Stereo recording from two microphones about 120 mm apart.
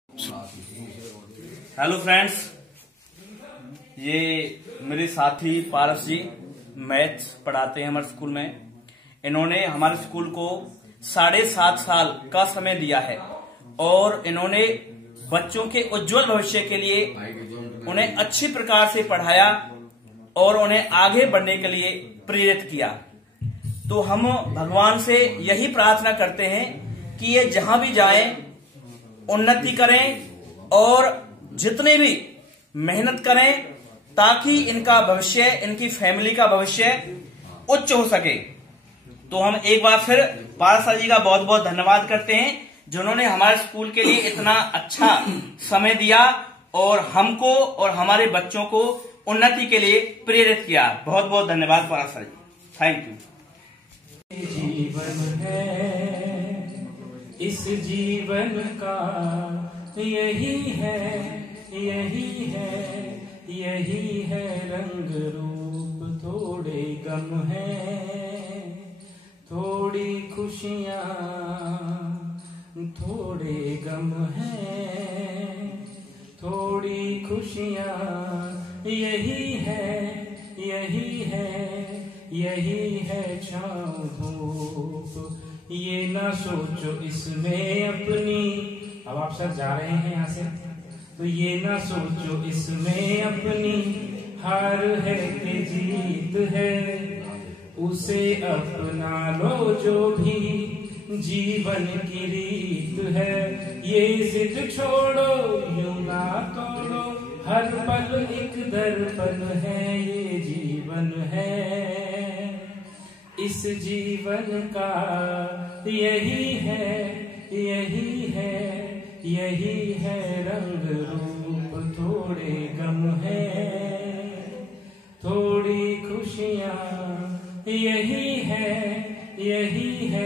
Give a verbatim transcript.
Hello friends, ये मेरे साथी पारस जी मैथ्स पढ़ाते हैं हमारे स्कूल में। इन्होंने हमारे स्कूल को साढ़े सात साल का समय दिया है और इन्होंने बच्चों के उज्जवल भविष्य के लिए उन्हें अच्छी प्रकार से पढ़ाया और उन्हें आगे बढ़ने के लिए प्रेरित किया। तो हम भगवान से यही प्रार्थना करते हैं कि ये जहां भी जाएं उन्नति करें और जितने भी मेहनत करें ताकि इनका भविष्य, इनकी फैमिली का भविष्य उच्च हो सके। तो हम एक बार फिर पारस जी का बहुत बहुत धन्यवाद करते हैं जिन्होंने हमारे स्कूल के लिए इतना अच्छा समय दिया और हमको और हमारे बच्चों को उन्नति के लिए प्रेरित किया। बहुत बहुत धन्यवाद पारस जी, थैंक यू। जीवन है इस जीवन का यही है, यही है, यही है रंग रूप। थोड़े गम है, थोड़ी खुशियाँ, थोड़े गम है, थोड़ी खुशियाँ। यही है, यही है, यही है छाँव धूप। ये ना सोचो इसमें अपनी, अब आप सब जा रहे हैं यहाँ से, तो ये ना सोचो इसमें अपनी हार है कि जीत है। उसे अपना लो जो भी जीवन की रीत है। ये जिद छोड़ो यूं ना तोड़ो, हर पल एक दर्पण है। ये जीवन है इस जीवन का यही है, यही है, यही है रंग रूप। थोड़े गम है, थोड़ी खुशियाँ। यही है, यही है।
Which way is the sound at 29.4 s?
40° left (ahead or behind).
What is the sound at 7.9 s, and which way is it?
Speech, 30° left (ahead or behind).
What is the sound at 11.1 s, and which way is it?
A man's voice, 45° left (ahead or behind).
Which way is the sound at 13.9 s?
45° left (ahead or behind).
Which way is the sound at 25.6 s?
40° left (ahead or behind).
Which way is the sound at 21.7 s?
50° left (ahead or behind).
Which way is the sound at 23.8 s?
45° left (ahead or behind).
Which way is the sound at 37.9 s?
5° left (ahead or behind).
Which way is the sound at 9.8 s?
15° left (ahead or behind).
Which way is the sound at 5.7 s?
40° left (ahead or behind).